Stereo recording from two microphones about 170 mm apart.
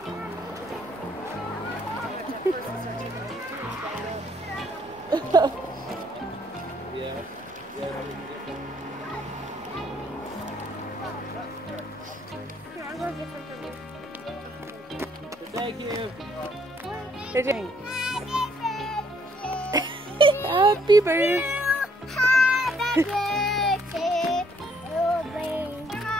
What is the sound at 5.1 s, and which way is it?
Speech, 25° right (ahead or behind).